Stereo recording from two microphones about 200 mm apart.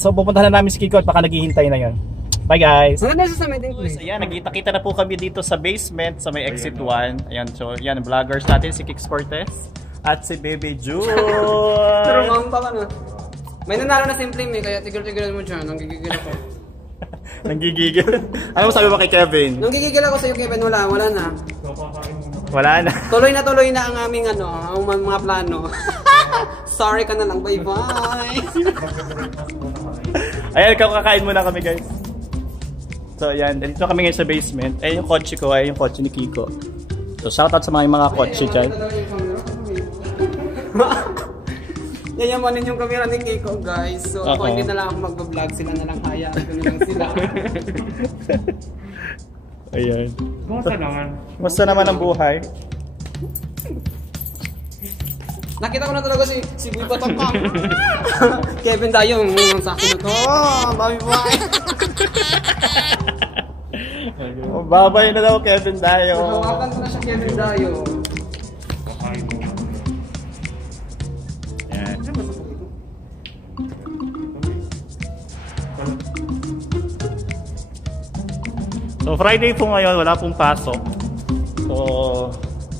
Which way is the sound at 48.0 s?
55° left (ahead or behind).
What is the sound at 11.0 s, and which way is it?
Speech, 10° right (ahead or behind).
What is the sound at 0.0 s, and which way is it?
Speech, 10° right (ahead or behind).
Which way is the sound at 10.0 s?
15° left (ahead or behind).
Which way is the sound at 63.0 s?
40° left (ahead or behind).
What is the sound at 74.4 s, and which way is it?
Music, centre (ahead or behind).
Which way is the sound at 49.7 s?
35° left (ahead or behind).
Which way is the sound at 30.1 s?
10° right (ahead or behind).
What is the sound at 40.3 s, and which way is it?
Music, 5° left (ahead or behind).